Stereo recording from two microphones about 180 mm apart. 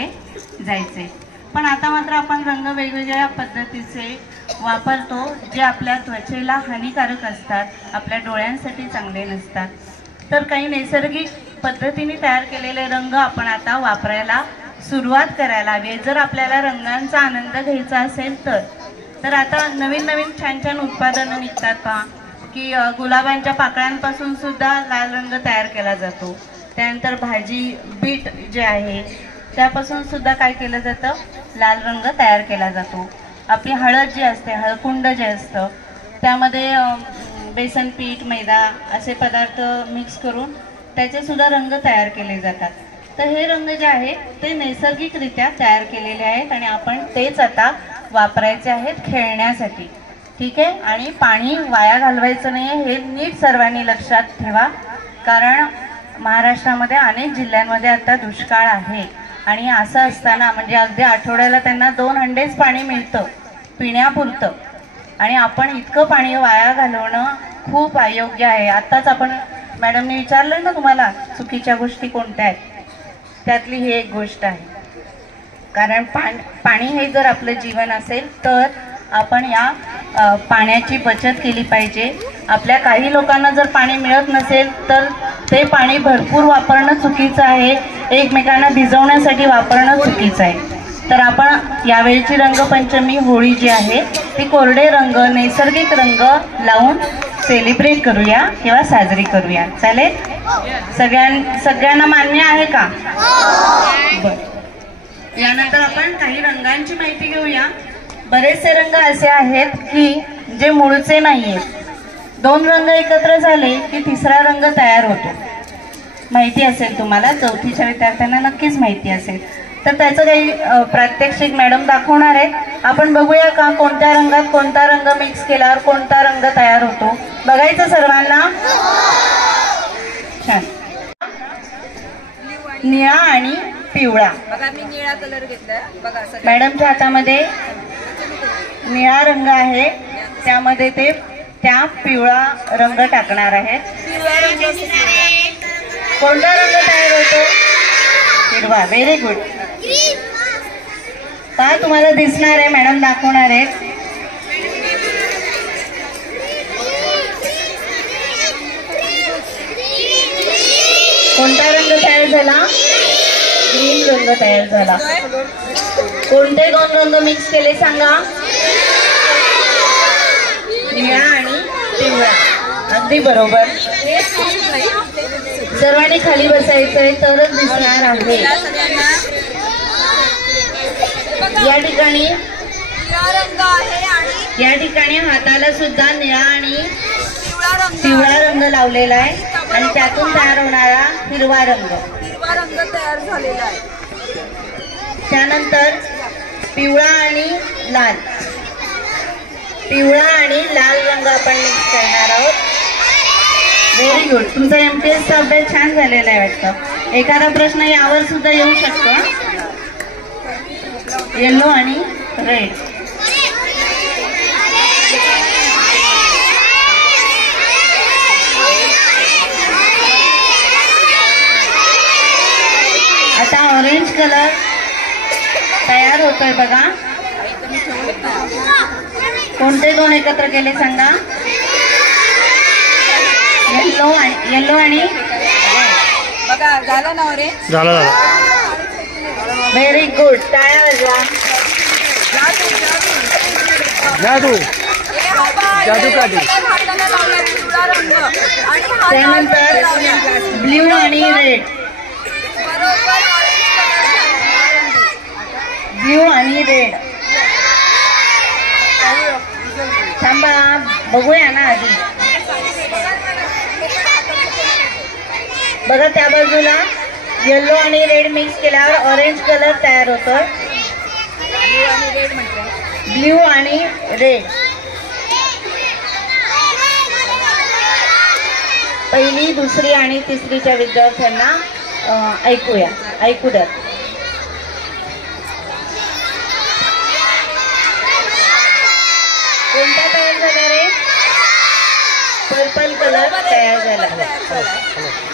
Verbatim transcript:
जायचे, पण आता मात्र आपण रंग वेगवेगळ्या पद्धतीचे वापरतो जे आपल्या त्वचेला हानिकारक असतात, आपल्या डोळ्यांसाठी चांगले नसतात. तर काही नैसर्गिक पद्धतीने तयार केलेले रंग आपण आता वापरायला सुरुवात करायला हवी. जर आपल्याला रंगांचा आनंद घ्यायचा असेल तर तर आता नवीन नवीन छान छान उत्पादनं निघतात पहा, की गुलाबांच्या पाकळ्यांपासून सुद्धा लाल रंग तयार केला जातो. त्यानंतर भाजी बीट जे आहे त्यापासून सुद्धा काय केलं जातं, लाल रंग तयार केला जातो. आपली हळद जी असते, हळकुंड जे असतं त्यामध्ये बेसन पीठ, मैदा असे पदार्थ मिक्स करून त्याचे सुद्धा रंग तयार केले जातात. तर हे रंग जे आहेत ते नैसर्गिकरित्या तयार केलेले आहेत आणि आपण तेच आता वापरायचे आहेत खेळण्यासाठी. ठीक आहे, आणि पाणी वाया घालवायचं नाही आहे हे नीट सर्वांनी लक्षात ठेवा, कारण महाराष्ट्रामध्ये अनेक जिल्ह्यांमध्ये आता दुष्काळ आहे आणि असं असताना म्हणजे अगदी आठवड्याला त्यांना दोन हंडेच पाणी मिळतं पिण्यापुरतं आणि आपण इतकं पाणी वाया घालवणं खूप अयोग्य आहे. आत्ताच आपण मॅडमने विचारलं ना तुम्हाला चुकीच्या गोष्टी कोणत्या आहेत, त्यातली ही एक गोष्ट आहे. कारण पाणी पाणी हे जर आपलं जीवन असेल तर आपण या पाण्याची बचत केली पाहिजे. आपल्या काही लोकांना जर पाणी मिळत नसेल तर ते पाणी भरपूर वापरणं चुकीचं आहे, एकमेकांना भिजवण्यासाठी वापरणं चुकीचं आहे. तर आपण यावेळीची रंगपंचमी होळी जी आहे ती कोरडे रंग, नैसर्गिक रंग लावून सेलिब्रेट करूया किंवा साजरी करूया. चालेल? सगळ्यां सगळ्यांना मान्य आहे का? बरं, यानंतर आपण काही रंगांची माहिती घेऊया. बरेचसे रंग असे आहेत की जे मूळचे नाही आहेत. दोन रंग एकत्र झाले की तिसरा रंग तयार होतो. माहिती असेल तुम्हाला, चौथीच्या विद्यार्थ्यांना नक्कीच माहिती असेल. तर त्याचं काही प्रात्यक्षिक मॅडम दाखवणार आहेत. आपण बघूया का कोणत्या रंगात कोणता रंग मिक्स केल्यावर कोणता रंग तयार होतो. बघायचं सर्वांना? छान. निळा आणि पिवळा. बघा मी निळा कलर घेतला. बघा मॅडमच्या हातामध्ये निळा रंग आहे, त्यामध्ये ते त्या पिवळा रंग टाकणार आहेत. कोणता रंग तयार होतो? हिरवा. Very good. का तुम्हाला दिसणार आहे, मॅडम दाखवणार आहेत. कोणता रंग तयार झाला? ग्रीन रंग तयार झाला. कोणते दोन रंग मिक्स केले सांगा? निळा आणि पिवळा. अगदी बरोबर. सर्वांनी खाली बसायचंय तरच दिसणार आहे. या ठिकाणी या ठिकाणी हाताला सुद्धा निळा आणि पिवळा रंग लावलेला आहे आणि त्यातून तयार होणारा हिरवा रंग रंग तयार झालेला आहे. त्यानंतर पिवळा आणि लाल पिवळा आणि लाल रंग आपण मिक्स करणार आहोत. Very good. तुमचा एमपीएसचा अभ्यास छान झालेला आहे वाटतं. एखादा प्रश्न यावर सुद्धा येऊ शकतो. येलो आणि रेड. आता ऑरेंज कलर तयार होतोय बघा. कोणते दोन एकत्र केले सांगा? येलो आणि येलो आणि बघा झालं ना ऑरेंज. झालं झालं. Very good. टाळ्या वाजवा. जादू जादू काढू. त्यानंतर ब्ल्यू आणि रेड. ब्ल्यू आणि रेड. थांबा बघूया ना आधी. बघा त्या बाजूला येलो आणि रेड मिक्स केल्यावर ऑरेंज कलर तयार होतो. ब्ल्यू आणि रेड. पहिली, दुसरी आणि तिसरीच्या विद्यार्थ्यांना ऐकूया ऐकू द्या. कोणता तयार झाला रे? पर्पल कलर तयार झाला.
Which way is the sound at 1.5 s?
5° left (ahead or behind).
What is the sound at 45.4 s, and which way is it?
A woman's voice, 45° left (ahead or behind).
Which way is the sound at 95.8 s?
20° right (ahead or behind).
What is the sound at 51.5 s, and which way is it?
A woman's voice, 20° left (ahead or behind).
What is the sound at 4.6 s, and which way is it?
A woman's voice, 5° left (ahead or behind).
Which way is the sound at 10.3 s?
Centre (ahead or behind).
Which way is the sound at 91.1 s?
5° right (ahead or behind).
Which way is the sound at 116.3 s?
40° left (ahead or behind).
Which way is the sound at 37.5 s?
35° left (ahead or behind).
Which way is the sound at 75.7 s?
5° left (ahead or behind).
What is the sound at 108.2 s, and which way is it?
A woman's voice, 40° right (ahead or behind).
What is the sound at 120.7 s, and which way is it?
A man's voice, 10° left (ahead or behind).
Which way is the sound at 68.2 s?
25° left (ahead or behind).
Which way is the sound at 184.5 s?
45° left (ahead or behind).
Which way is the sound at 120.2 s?
20° left (ahead or behind).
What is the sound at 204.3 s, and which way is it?
Speech, 25° left (ahead or behind).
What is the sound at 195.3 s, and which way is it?
Speech, 60° left (ahead or behind).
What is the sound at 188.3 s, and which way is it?
A woman's voice, 50° left (ahead or behind).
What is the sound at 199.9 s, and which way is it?
Speech, 55° left (ahead or behind).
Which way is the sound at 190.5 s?
55° left (ahead or behind).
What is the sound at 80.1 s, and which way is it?
A woman's voice, 5° right (ahead or behind).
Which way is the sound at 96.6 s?
Centre (ahead or behind).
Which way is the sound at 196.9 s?
60° left (ahead or behind).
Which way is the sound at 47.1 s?
10° left (ahead or behind).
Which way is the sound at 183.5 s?
5° right (ahead or behind).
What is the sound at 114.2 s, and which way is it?
Speech, 30° left (ahead or behind).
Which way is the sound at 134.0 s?
35° left (ahead or behind).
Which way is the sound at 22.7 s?
Centre (ahead or behind).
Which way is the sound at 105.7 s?
65° right (ahead or behind).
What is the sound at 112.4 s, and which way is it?
A man's voice, 15° left (ahead or behind).